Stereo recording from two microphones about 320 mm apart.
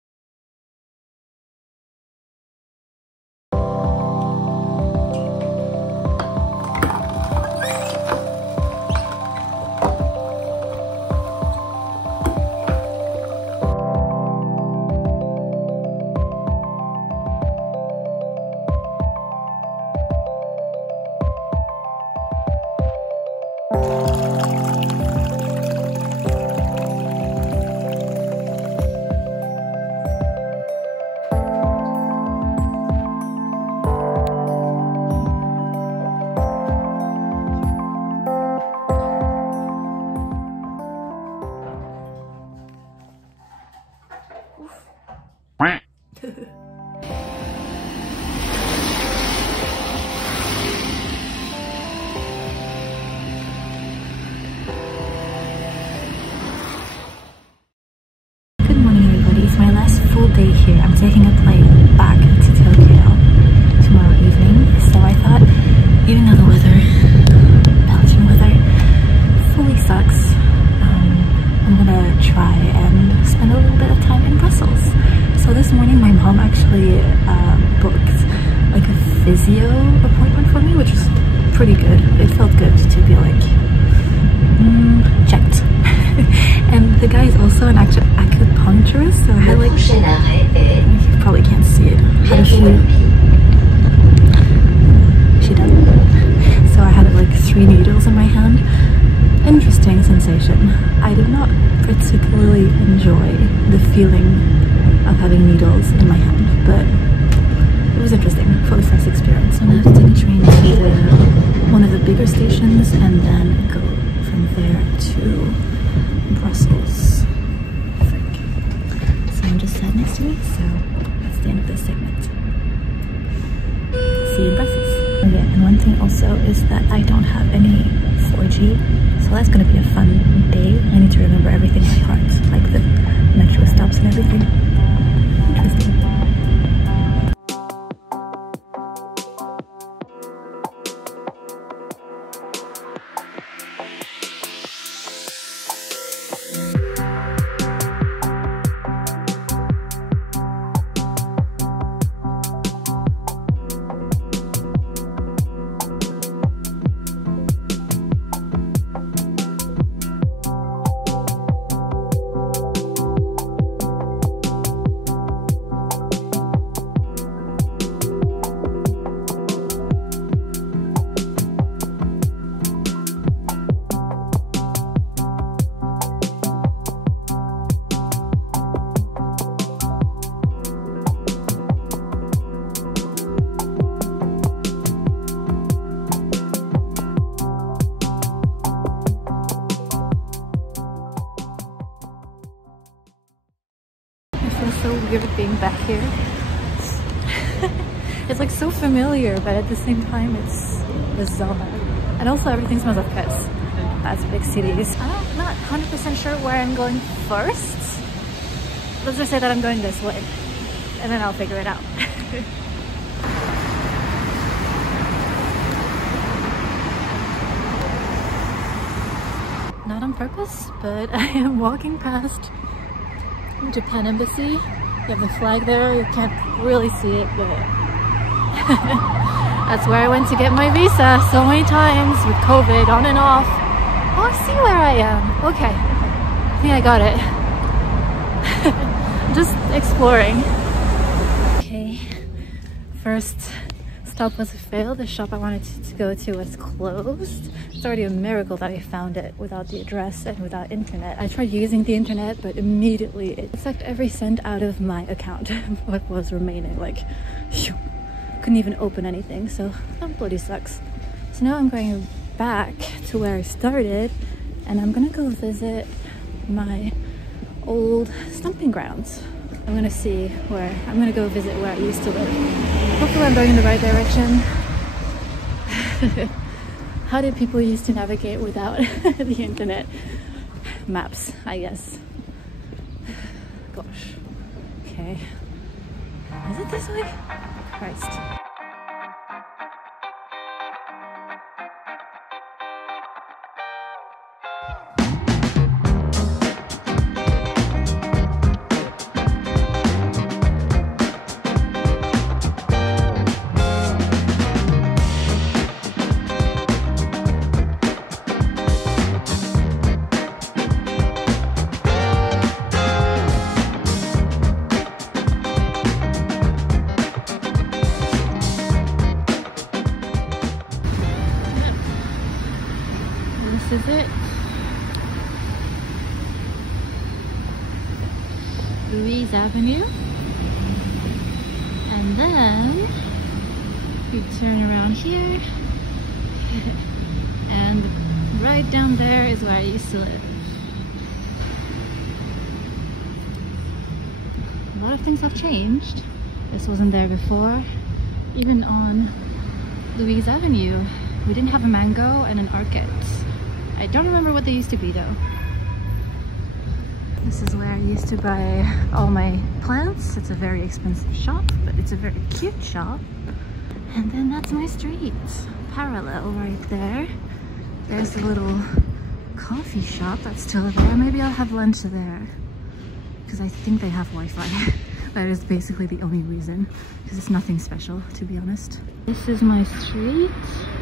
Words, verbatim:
Day here. I'm taking a plane back to Tokyo tomorrow evening, so I thought, even though the weather, Belgian weather, fully sucks, um, I'm gonna try and spend a little bit of time in Brussels. So this morning my mom actually uh, booked like a physio appointment for me, which was pretty good. It felt good to be like mm, checked. And the guy is also an actual acupuncturist, so I had like, you probably can't see it. How does she? She doesn't. So I had like three needles in my hand. Interesting sensation. I did not particularly enjoy the feeling of having needles in my hand, but it was interesting for the first experience. So now I have to take a train to the, one of the bigger stations and then go from there to Brussels. Frick. Someone just sat next to me, so that's the end of this segment. See you in Brussels. Oh yeah, and one thing also is that I don't have any four G, so that's gonna be a fun day. I need to remember everything by heart, like the metro stops and everything. Interesting. This is so weird being back here. It's like so familiar, but at the same time it's bizarre. And also everything smells of piss. That's big cities. I'm not one hundred percent sure where I'm going first. Let's just say that I'm going this way, and then I'll figure it out. Not on purpose, but I am walking past Japan Embassy. You have the flag there, you can't really see it, but that's where I went to get my visa so many times with COVID on and off. Oh, I see where I am. Okay, I think I got it. Just exploring. Okay, first stop was a fail. The shop I wanted to go to was closed. It's already a miracle that I found it without the address and without internet. I tried using the internet, but immediately it sucked every cent out of my account. What was remaining, like, shoo, couldn't even open anything, so that bloody sucks. So now I'm going back to where I started, and I'm gonna go visit my old stomping grounds. I'm gonna see where, I'm gonna go visit where I used to live. Hopefully I'm going in the right direction. How did people used to navigate without the internet? Maps, I guess. Gosh. Okay. Is it this way? Christ. This is it. Louise Avenue. And then you turn around here and right down there is where I used to live. A lot of things have changed. This wasn't there before. Even on Louise Avenue, we didn't have a mango and an Arket. I don't remember what they used to be though. This is where I used to buy all my plants. It's a very expensive shop, but it's a very cute shop. And then that's my street, parallel right there. There's a little coffee shop that's still there. Maybe I'll have lunch there, because I think they have Wi-Fi. That is basically the only reason, because it's nothing special, to be honest. This is my street.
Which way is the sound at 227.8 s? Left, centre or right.
Right.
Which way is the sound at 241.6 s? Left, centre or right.
Centre.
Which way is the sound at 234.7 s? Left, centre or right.
Centre.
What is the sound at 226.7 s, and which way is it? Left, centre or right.
A woman's voice, centre.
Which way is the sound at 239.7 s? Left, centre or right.
Centre.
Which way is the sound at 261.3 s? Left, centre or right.
Centre.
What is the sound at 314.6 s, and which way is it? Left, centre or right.
Music, centre.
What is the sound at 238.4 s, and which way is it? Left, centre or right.
Vehicle, centre.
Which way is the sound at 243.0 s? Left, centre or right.
Centre.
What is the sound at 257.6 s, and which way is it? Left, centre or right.
A woman's voice, centre.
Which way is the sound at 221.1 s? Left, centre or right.
Centre.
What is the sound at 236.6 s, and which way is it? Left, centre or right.
A woman's voice, centre.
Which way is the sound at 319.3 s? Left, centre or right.
Centre.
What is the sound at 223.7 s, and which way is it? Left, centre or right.
Speech, centre.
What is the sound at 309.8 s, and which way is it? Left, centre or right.
Music, centre.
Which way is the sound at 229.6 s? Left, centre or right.
Centre.